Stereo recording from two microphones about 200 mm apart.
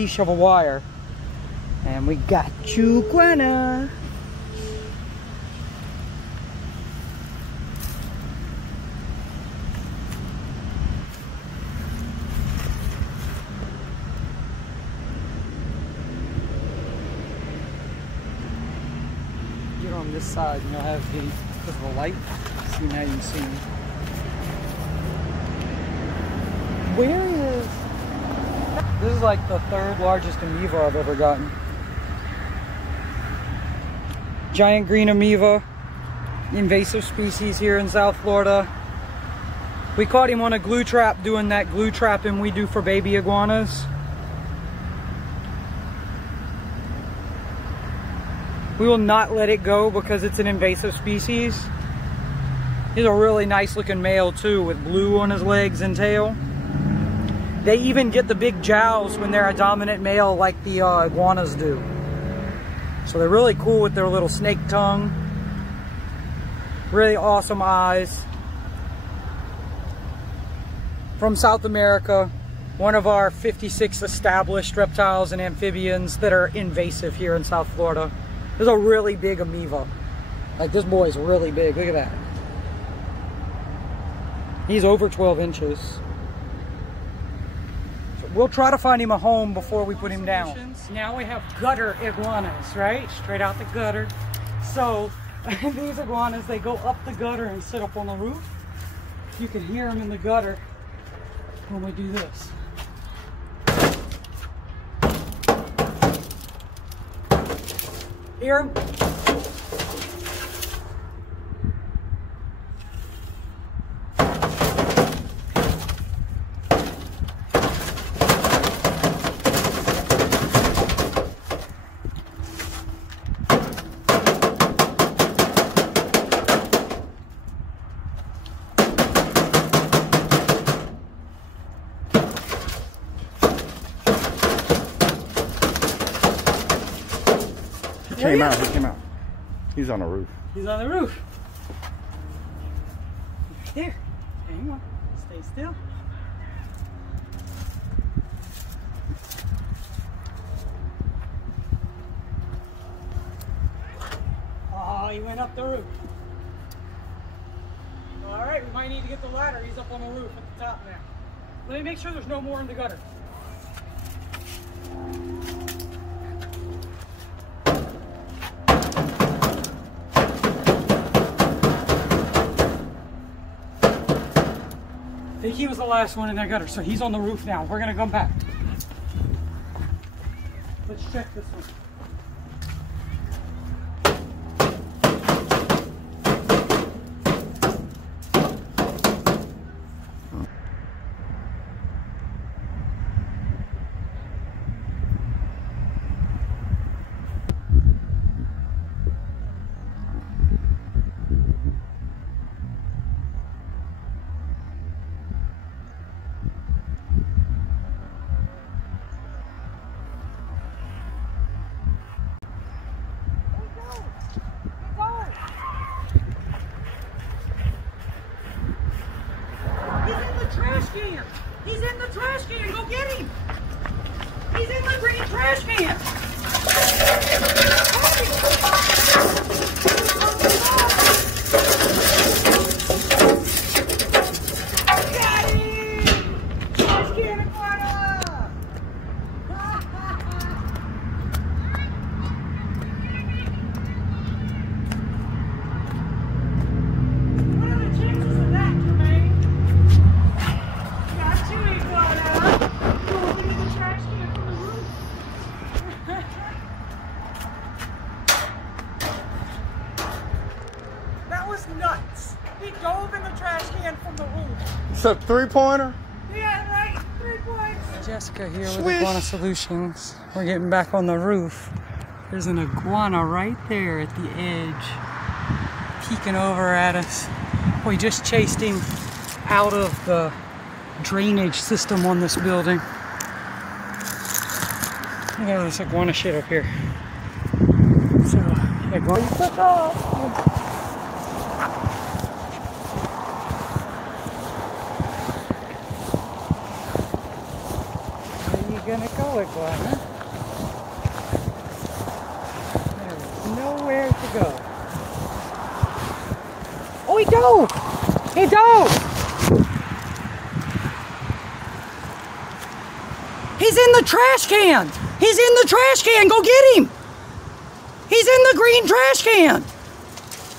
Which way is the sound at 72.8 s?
5° left (ahead or behind).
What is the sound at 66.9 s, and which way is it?
Speech, 10° left (ahead or behind).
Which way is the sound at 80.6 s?
25° left (ahead or behind).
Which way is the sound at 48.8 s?
5° left (ahead or behind).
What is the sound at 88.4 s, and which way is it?
Speech, 15° left (ahead or behind).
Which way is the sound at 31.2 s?
20° right (ahead or behind).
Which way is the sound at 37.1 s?
15° right (ahead or behind).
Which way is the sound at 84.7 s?
35° left (ahead or behind).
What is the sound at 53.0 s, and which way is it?
Speech, 5° right (ahead or behind).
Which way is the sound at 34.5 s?
40° right (ahead or behind).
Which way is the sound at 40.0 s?
10° left (ahead or behind).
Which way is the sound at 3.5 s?
20° left (ahead or behind).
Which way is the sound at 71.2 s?
15° left (ahead or behind).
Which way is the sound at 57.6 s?
10° left (ahead or behind).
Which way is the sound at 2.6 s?
40° left (ahead or behind).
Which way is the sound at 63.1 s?
15° left (ahead or behind).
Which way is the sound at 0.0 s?
40° left (ahead or behind).